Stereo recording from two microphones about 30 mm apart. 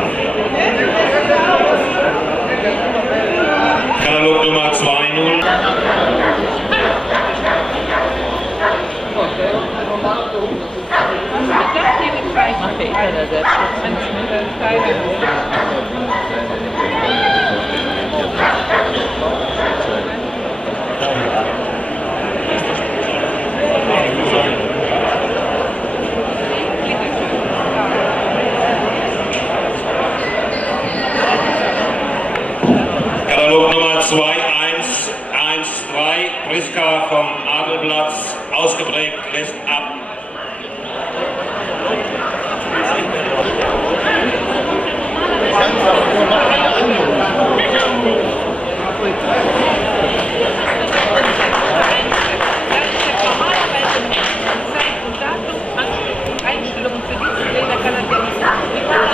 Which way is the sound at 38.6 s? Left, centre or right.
Left.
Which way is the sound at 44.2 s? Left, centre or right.
Left.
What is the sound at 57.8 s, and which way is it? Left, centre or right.
Bow-wow, left.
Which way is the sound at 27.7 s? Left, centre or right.
Left.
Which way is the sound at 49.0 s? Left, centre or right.
Left.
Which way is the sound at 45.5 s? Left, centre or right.
Left.